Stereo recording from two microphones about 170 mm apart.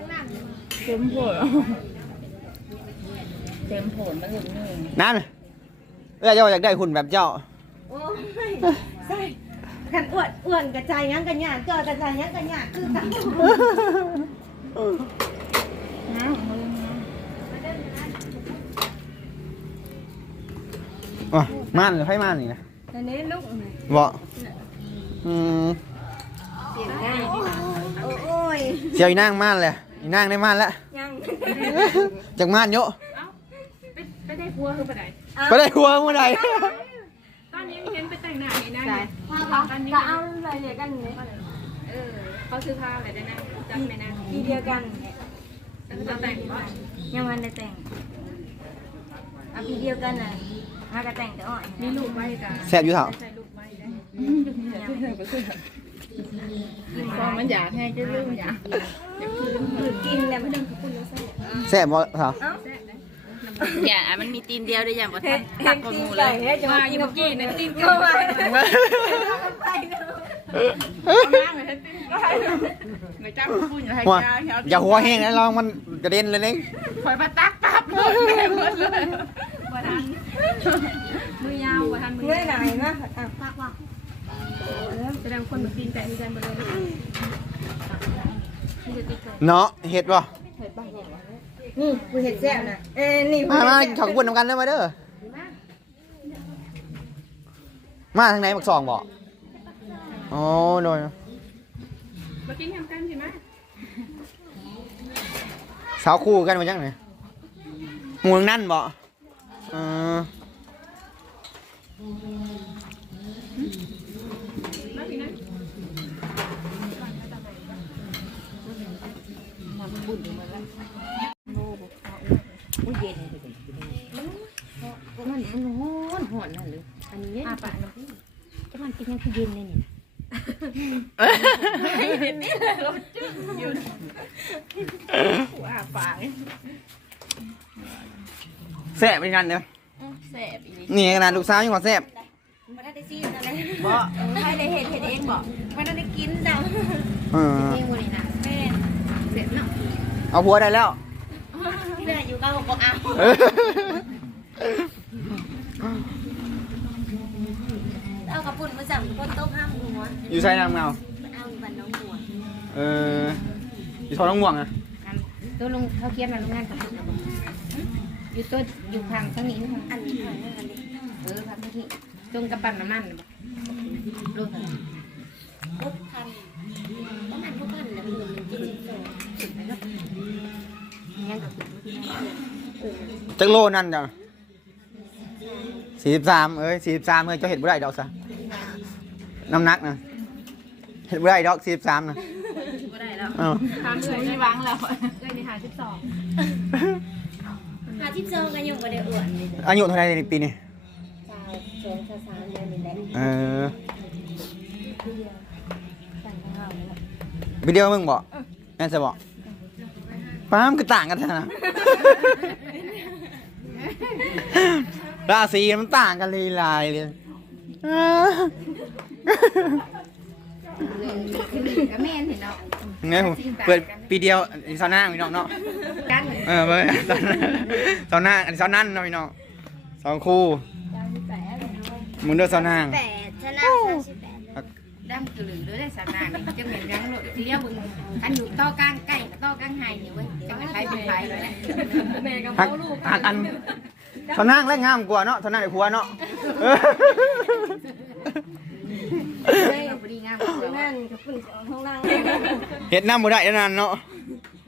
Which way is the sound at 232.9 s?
90° right.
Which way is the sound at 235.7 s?
90° right.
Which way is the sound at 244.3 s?
15° right (ahead or behind).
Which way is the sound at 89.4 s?
Centre (ahead or behind).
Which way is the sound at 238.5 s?
90° right.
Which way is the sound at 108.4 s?
Centre (ahead or behind).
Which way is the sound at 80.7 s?
65° right (ahead or behind).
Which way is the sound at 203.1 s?
15° right (ahead or behind).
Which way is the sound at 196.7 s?
5° right (ahead or behind).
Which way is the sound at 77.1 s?
80° right.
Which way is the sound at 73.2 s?
65° right (ahead or behind).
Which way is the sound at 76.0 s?
10° right (ahead or behind).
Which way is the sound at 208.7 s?
5° left (ahead or behind).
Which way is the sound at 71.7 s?
55° right (ahead or behind).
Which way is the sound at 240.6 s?
75° right (ahead or behind).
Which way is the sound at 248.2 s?
5° right (ahead or behind).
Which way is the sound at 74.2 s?
70° right (ahead or behind).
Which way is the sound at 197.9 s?
80° right.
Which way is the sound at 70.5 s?
10° right (ahead or behind).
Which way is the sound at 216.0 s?
20° right (ahead or behind).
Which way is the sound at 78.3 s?
75° right (ahead or behind).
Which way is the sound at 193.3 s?
5° right (ahead or behind).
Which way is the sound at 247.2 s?
10° right (ahead or behind).